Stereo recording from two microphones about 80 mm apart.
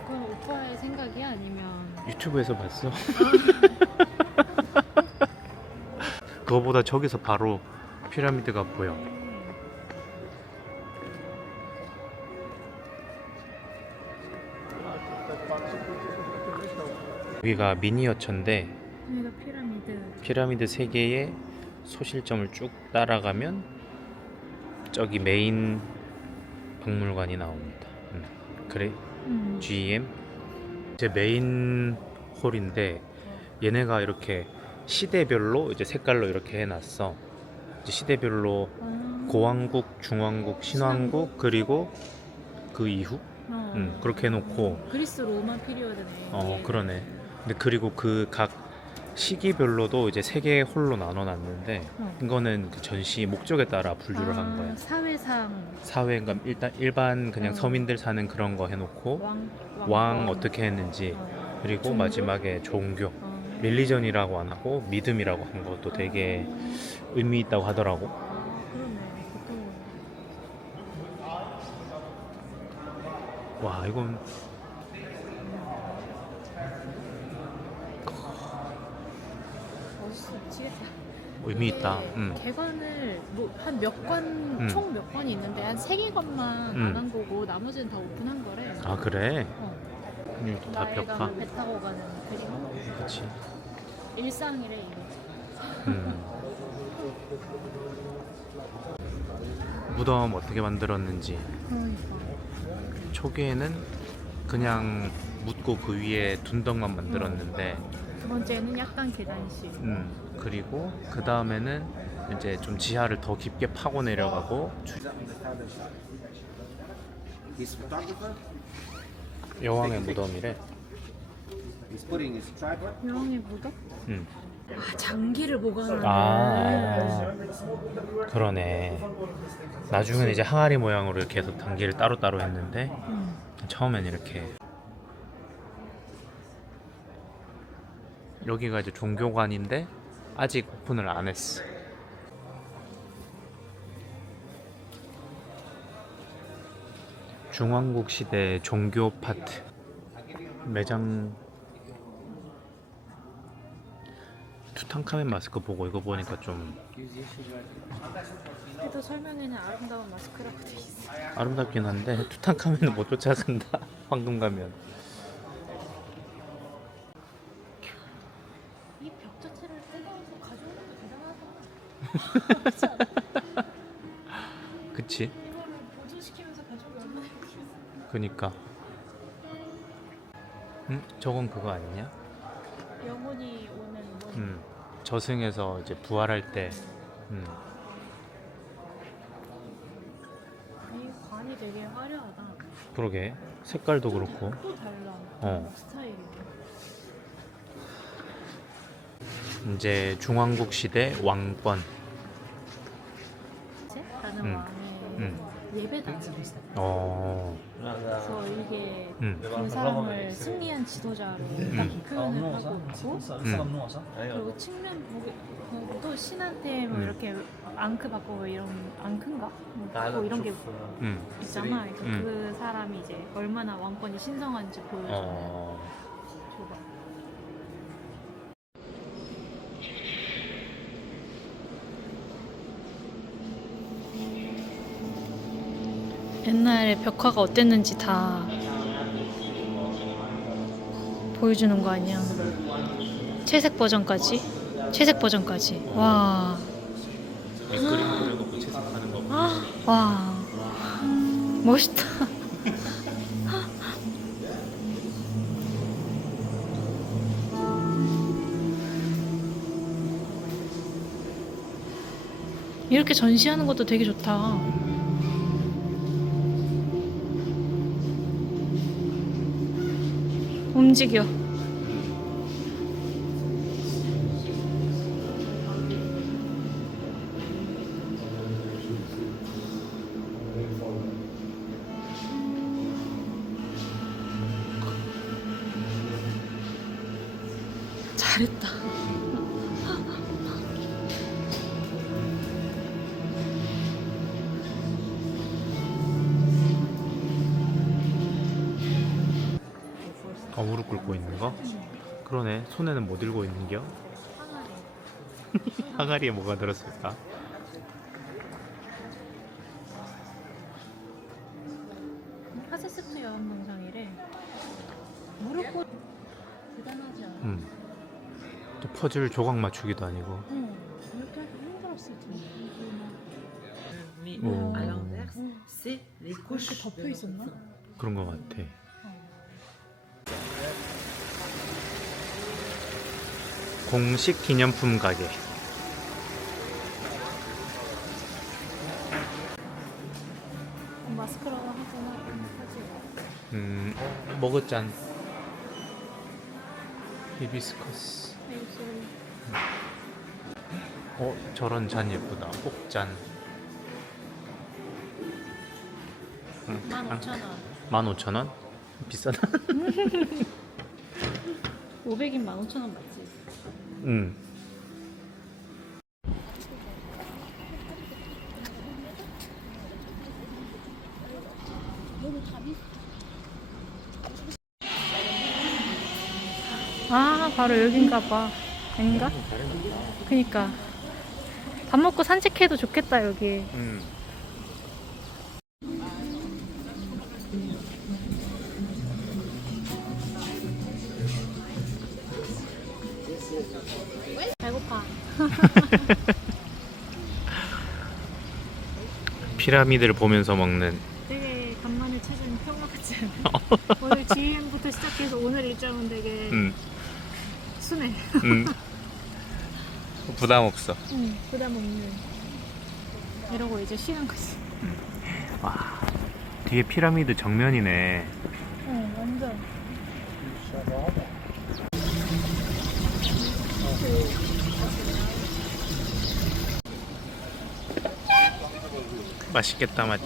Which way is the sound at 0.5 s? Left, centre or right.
Left.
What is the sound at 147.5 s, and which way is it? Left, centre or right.
A man's voice, right.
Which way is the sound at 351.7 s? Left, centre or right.
Centre.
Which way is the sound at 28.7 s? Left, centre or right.
Centre.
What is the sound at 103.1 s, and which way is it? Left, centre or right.
Speech, centre.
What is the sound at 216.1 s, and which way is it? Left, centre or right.
A woman's voice, right.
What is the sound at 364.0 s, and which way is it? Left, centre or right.
Speech, right.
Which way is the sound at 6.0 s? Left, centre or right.
Centre.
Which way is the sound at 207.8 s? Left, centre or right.
Left.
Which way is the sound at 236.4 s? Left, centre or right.
Centre.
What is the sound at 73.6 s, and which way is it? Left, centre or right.
Speech, centre.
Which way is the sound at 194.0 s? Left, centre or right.
Right.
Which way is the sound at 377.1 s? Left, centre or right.
Centre.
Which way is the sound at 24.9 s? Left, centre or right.
Centre.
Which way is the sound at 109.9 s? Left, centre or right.
Centre.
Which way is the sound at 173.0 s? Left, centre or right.
Centre.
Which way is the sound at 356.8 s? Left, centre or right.
Centre.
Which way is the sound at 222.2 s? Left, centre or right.
Right.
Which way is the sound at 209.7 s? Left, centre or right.
Right.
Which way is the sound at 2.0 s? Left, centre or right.
Centre.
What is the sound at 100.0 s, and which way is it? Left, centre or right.
Speech, centre.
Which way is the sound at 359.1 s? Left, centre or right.
Centre.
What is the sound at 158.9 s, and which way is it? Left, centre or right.
A woman's voice, right.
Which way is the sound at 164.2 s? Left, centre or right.
Right.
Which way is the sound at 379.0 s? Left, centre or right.
Right.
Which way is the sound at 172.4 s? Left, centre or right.
Centre.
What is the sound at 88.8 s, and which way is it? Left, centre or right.
Speech, centre.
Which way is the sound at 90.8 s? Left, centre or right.
Right.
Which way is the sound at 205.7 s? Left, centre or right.
Right.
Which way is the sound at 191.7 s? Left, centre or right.
Right.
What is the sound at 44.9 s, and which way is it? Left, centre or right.
Speech, left.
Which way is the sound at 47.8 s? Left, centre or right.
Centre.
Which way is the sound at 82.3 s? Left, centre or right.
Left.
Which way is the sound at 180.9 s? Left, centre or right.
Centre.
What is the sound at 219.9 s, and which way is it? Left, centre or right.
A man's voice, centre.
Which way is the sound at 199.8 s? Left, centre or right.
Centre.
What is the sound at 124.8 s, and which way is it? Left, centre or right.
Speech, left.